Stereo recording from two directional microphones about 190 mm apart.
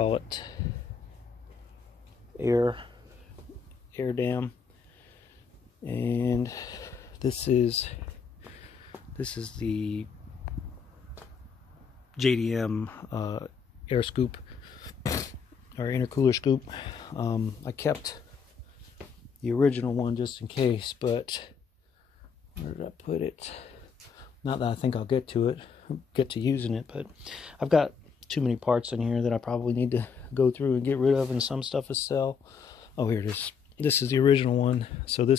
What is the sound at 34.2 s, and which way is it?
Speech, 25° left (ahead or behind).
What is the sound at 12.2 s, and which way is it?
Speech, centre (ahead or behind).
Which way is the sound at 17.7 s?
15° left (ahead or behind).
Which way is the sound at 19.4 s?
5° left (ahead or behind).